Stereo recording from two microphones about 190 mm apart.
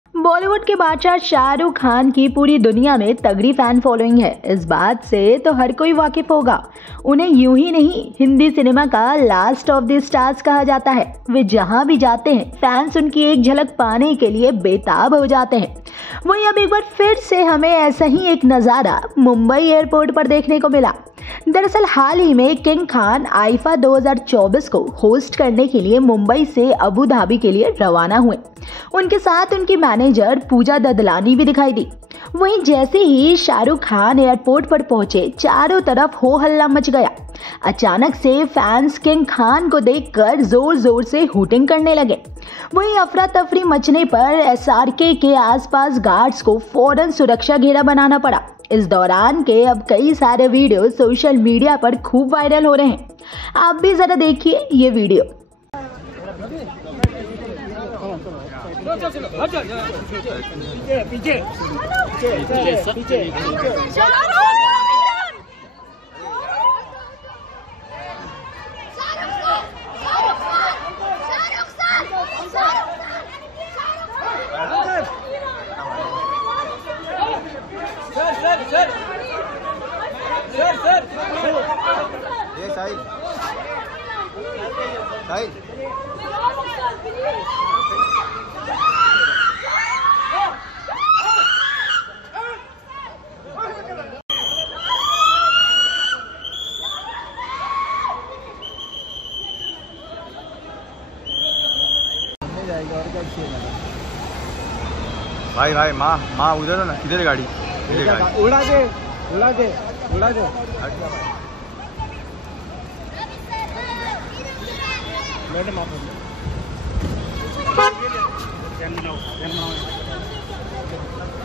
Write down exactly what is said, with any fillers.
बॉलीवुड के बादशाह शाहरुख खान की पूरी दुनिया में तगड़ी फैन फॉलोइंग है। इस बात से तो हर कोई वाकिफ होगा। उन्हें यूं ही नहीं, हिंदी सिनेमा का लास्ट ऑफ द स्टार्स कहा जाता है। वे जहां भी जाते हैं फैंस उनकी एक झलक पाने के लिए बेताब हो जाते हैं। वहीं अब एक बार फिर से हमें ऐसा ही एक नज़ारा मुंबई एयरपोर्ट पर देखने को मिला। दरअसल हाल ही में किंग खान आईफा दो हज़ार चौबीस को होस्ट करने के लिए मुंबई से अबू धाबी के लिए रवाना हुए। उनके साथ उनकी मैनेजर पूजा ददलानी भी दिखाई दी। वहीं जैसे ही शाहरुख खान एयरपोर्ट पर पहुंचे, चारों तरफ हो हल्ला मच गया। अचानक से फैंस किंग खान को देखकर जोर जोर से हूटिंग करने लगे। वहीं अफरा तफरी मचने पर एसआरके के आसपास गार्ड्स को फौरन सुरक्षा घेरा बनाना पड़ा। इस दौरान के अब कई सारे वीडियो सोशल मीडिया पर खूब वायरल हो रहे हैं। आप भी जरा देखिए ये वीडियो। पीछे पीछे सर सर सर ये साहिल साहिल भाई भाई माँ माँ उधर है ना, किधर गाड़ी उड़ा दे उड़ा दे उड़ा दे। मैडम आप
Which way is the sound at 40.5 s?
15° left (ahead or behind).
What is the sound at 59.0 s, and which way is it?
Speech, centre (ahead or behind).